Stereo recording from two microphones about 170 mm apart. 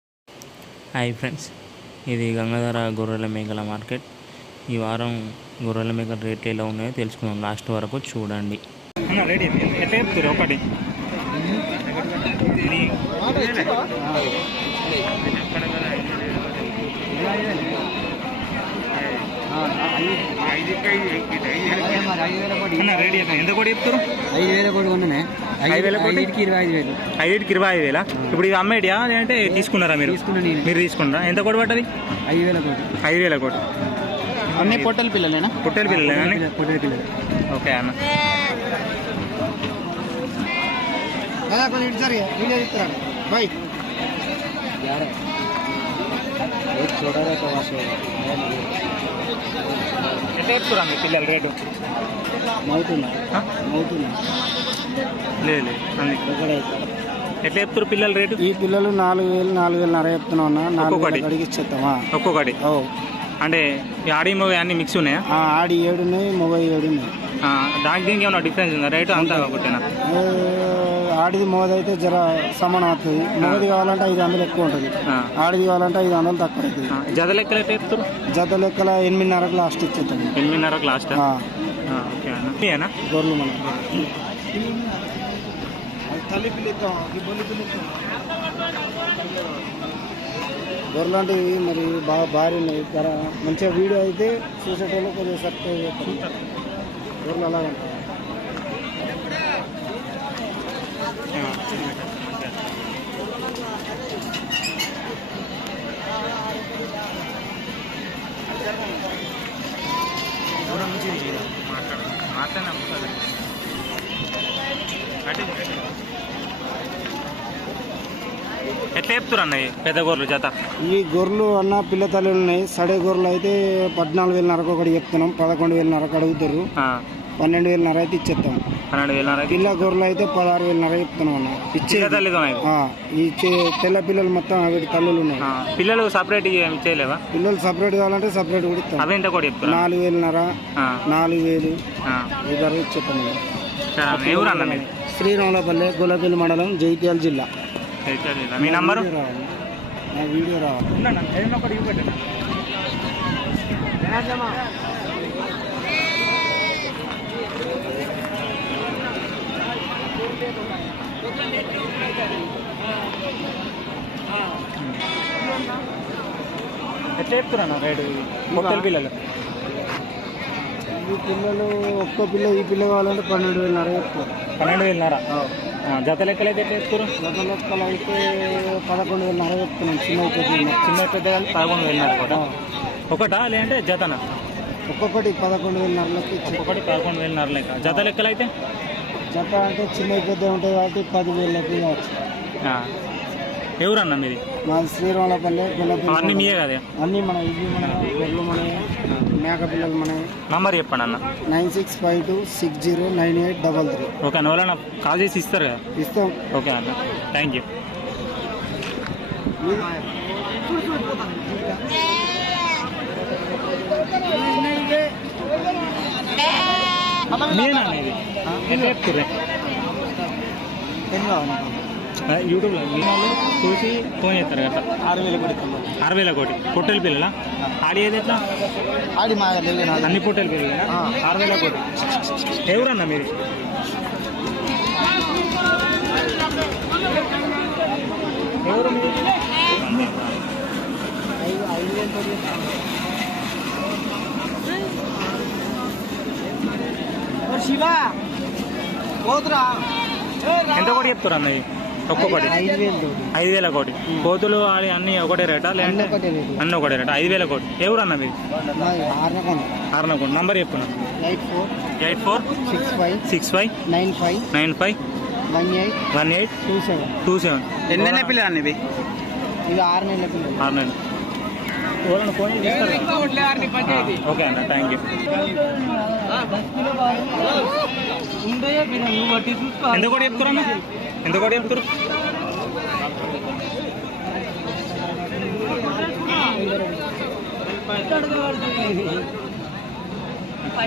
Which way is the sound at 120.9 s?
35° right (ahead or behind).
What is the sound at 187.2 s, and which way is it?
A man's voice, 40° left (ahead or behind).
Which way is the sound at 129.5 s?
55° right (ahead or behind).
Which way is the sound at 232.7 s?
55° left (ahead or behind).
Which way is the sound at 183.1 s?
30° left (ahead or behind).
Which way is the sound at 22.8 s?
55° right (ahead or behind).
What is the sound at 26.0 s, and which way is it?
Speech, 90° right.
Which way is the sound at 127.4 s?
50° right (ahead or behind).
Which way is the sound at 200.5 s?
20° left (ahead or behind).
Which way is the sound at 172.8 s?
35° left (ahead or behind).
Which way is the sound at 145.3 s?
65° right (ahead or behind).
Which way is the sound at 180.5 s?
35° left (ahead or behind).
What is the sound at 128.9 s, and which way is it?
Speech, 10° left (ahead or behind).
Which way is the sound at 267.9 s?
20° right (ahead or behind).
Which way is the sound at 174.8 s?
40° left (ahead or behind).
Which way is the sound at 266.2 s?
20° left (ahead or behind).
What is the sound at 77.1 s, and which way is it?
Speech, 20° left (ahead or behind).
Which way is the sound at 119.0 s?
5° left (ahead or behind).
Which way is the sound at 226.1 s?
55° left (ahead or behind).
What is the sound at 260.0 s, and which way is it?
Speech, 30° left (ahead or behind).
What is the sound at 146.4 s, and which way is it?
Speech, 45° right (ahead or behind).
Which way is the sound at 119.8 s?
25° right (ahead or behind).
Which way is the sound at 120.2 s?
5° right (ahead or behind).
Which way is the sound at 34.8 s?
25° left (ahead or behind).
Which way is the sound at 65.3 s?
35° right (ahead or behind).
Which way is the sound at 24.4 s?
90° right.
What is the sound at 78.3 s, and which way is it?
A man's voice, 40° right (ahead or behind).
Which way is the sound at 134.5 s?
50° right (ahead or behind).